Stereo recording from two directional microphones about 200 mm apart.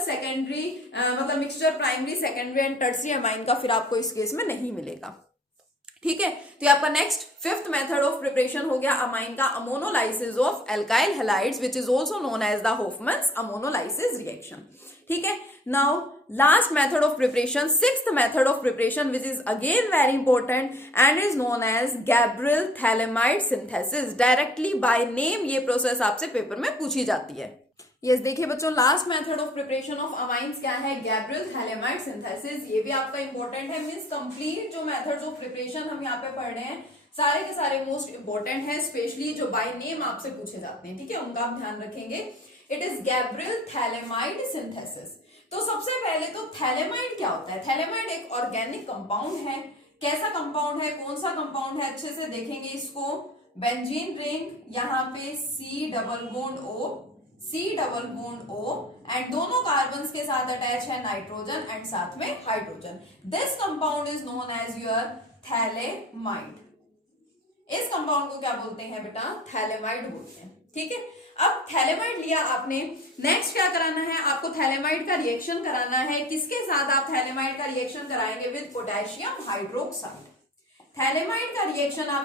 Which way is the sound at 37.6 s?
30° left (ahead or behind).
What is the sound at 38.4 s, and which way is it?
A woman's voice, 45° left (ahead or behind).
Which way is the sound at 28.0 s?
15° left (ahead or behind).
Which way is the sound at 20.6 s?
10° left (ahead or behind).